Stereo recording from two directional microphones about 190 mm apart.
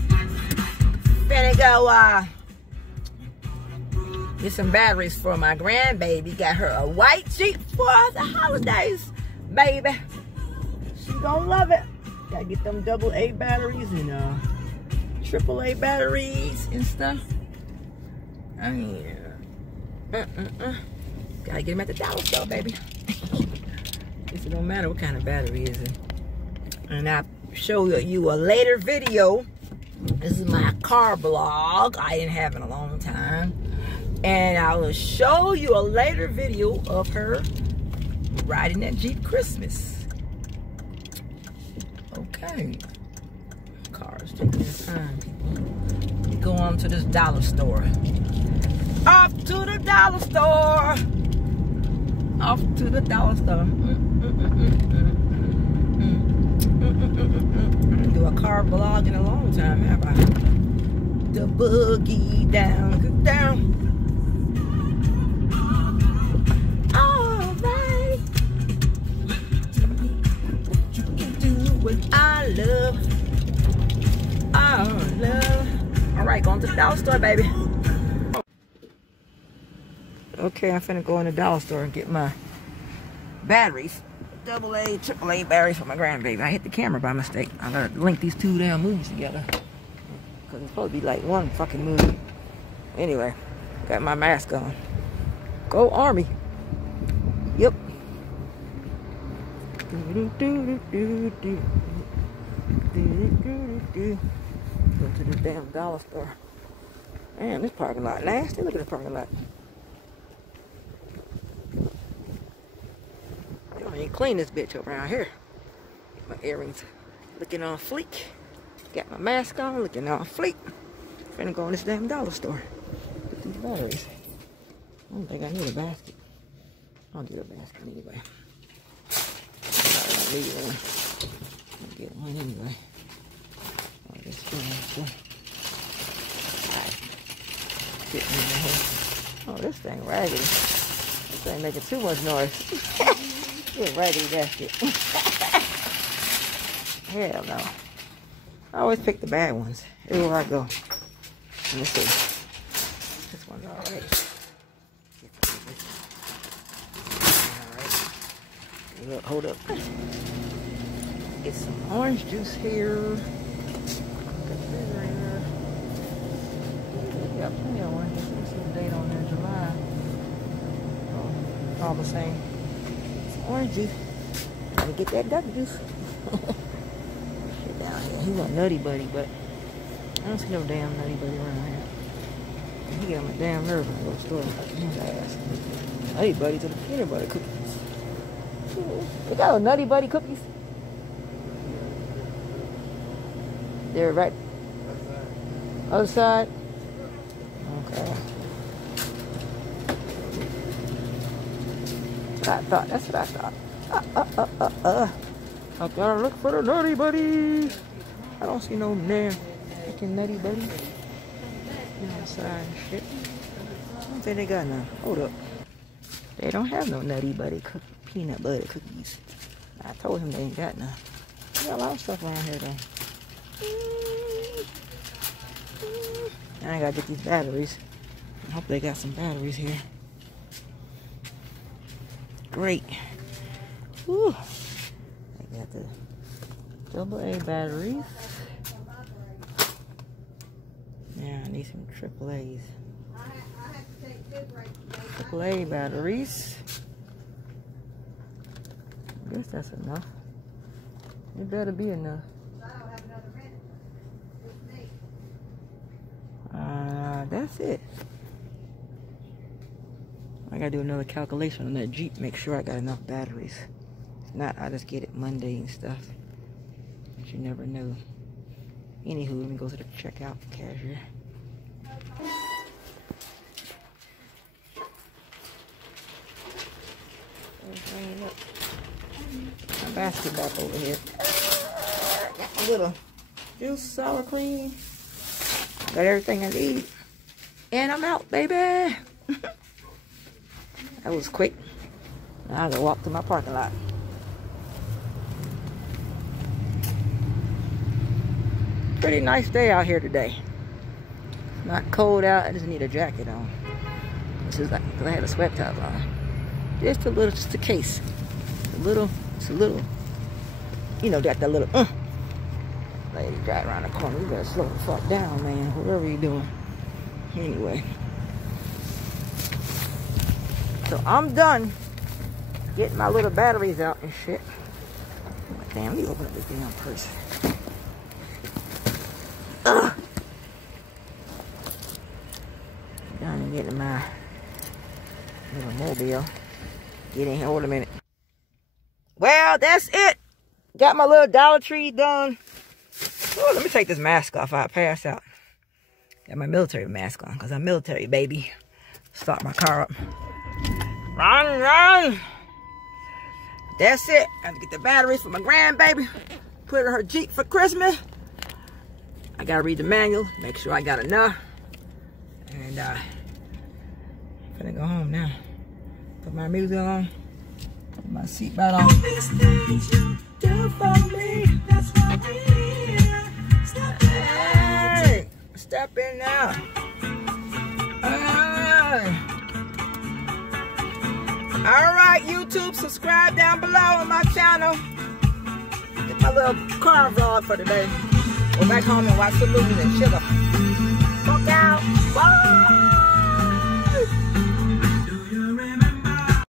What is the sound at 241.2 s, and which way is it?
Speech, 45° right (ahead or behind).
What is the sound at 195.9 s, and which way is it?
Fowl, 10° right (ahead or behind).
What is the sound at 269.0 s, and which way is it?
Speech, 10° right (ahead or behind).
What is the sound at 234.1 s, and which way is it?
Speech, 10° right (ahead or behind).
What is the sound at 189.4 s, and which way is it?
Fowl, 10° right (ahead or behind).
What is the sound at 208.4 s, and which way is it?
Fowl, 10° right (ahead or behind).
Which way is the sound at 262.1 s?
10° right (ahead or behind).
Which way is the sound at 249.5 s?
15° right (ahead or behind).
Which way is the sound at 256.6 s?
5° right (ahead or behind).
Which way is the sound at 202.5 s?
15° right (ahead or behind).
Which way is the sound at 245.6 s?
35° right (ahead or behind).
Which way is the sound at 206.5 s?
20° right (ahead or behind).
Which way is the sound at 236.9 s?
20° right (ahead or behind).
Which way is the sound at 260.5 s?
Centre (ahead or behind).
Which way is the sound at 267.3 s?
10° right (ahead or behind).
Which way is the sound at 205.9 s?
5° right (ahead or behind).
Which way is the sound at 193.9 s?
10° right (ahead or behind).